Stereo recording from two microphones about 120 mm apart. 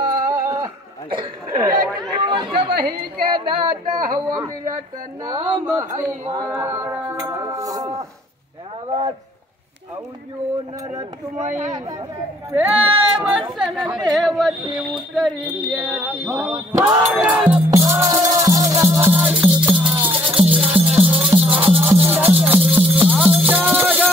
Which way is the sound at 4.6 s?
90° right.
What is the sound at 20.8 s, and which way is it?
Music, 15° right (ahead or behind).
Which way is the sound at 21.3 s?
30° right (ahead or behind).